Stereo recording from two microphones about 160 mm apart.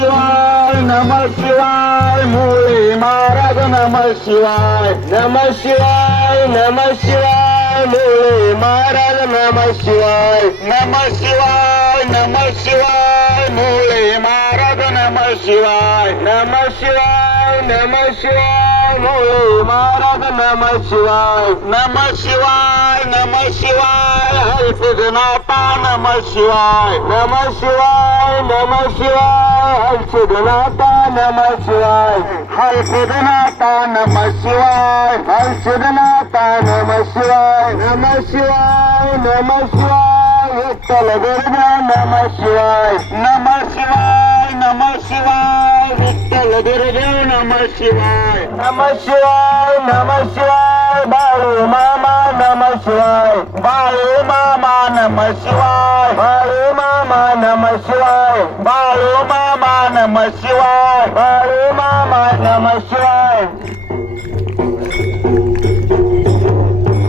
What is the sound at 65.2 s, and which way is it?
Music, 55° right (ahead or behind).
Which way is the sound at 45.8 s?
55° left (ahead or behind).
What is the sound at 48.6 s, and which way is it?
Music, centre (ahead or behind).